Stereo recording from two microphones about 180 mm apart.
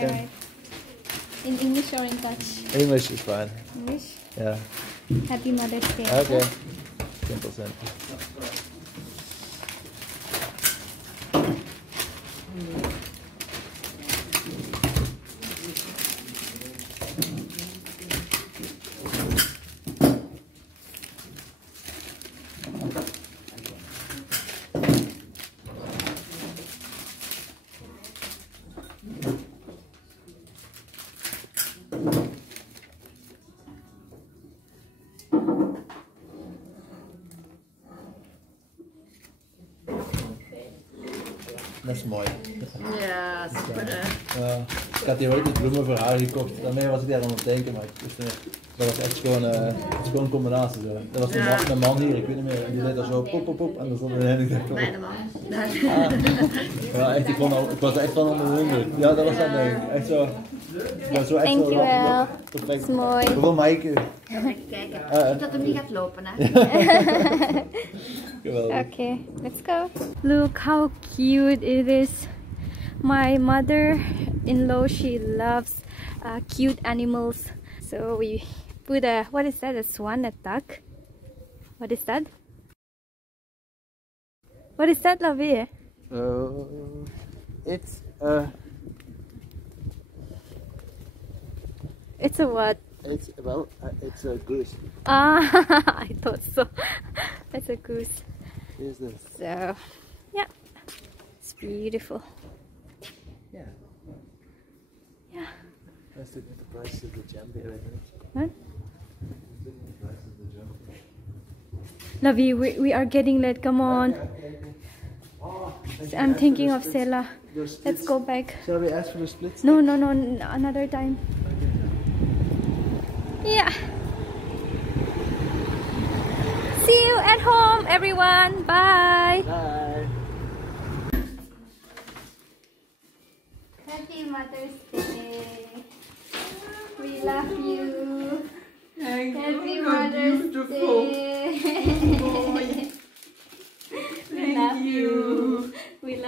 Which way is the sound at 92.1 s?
15° right (ahead or behind).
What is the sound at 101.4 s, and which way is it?
Speech, 10° right (ahead or behind).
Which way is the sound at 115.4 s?
5° right (ahead or behind).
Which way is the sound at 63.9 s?
15° left (ahead or behind).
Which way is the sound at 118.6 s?
25° right (ahead or behind).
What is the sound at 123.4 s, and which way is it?
A woman's voice, 5° left (ahead or behind).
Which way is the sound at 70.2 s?
10° right (ahead or behind).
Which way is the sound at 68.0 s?
35° right (ahead or behind).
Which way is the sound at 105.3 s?
5° right (ahead or behind).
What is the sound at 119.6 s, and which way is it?
A woman's voice, 10° left (ahead or behind).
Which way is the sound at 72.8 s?
5° right (ahead or behind).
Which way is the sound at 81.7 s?
10° right (ahead or behind).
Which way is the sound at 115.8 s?
5° left (ahead or behind).